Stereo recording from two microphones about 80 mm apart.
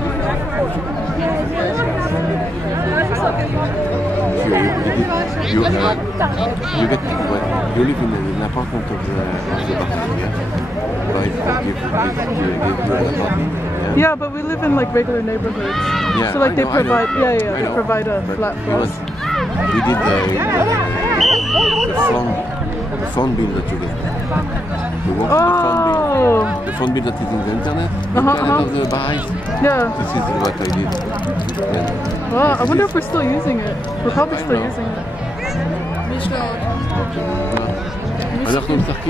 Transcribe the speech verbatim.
You, you, uh, you get well, you live in an apartment of the, of the Barcelona, but if I give, give, give you an apartment. Yeah. yeah, but we live in like regular neighborhoods. Yeah, so like I they know, provide, yeah, yeah, I they know, provide a flat for us. We did the, the, the phone, the phone bill that you get. You work oh. the phone bill, the phone bill that is in the internet, the uh-huh, internet uh-huh. of the Baha'is. Yeah. This is what I did. Yeah. Wow, I wonder if we're still using it. We're probably still using it.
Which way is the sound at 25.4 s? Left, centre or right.
Left.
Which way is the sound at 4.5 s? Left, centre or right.
Right.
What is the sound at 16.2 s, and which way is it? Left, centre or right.
Speech, left.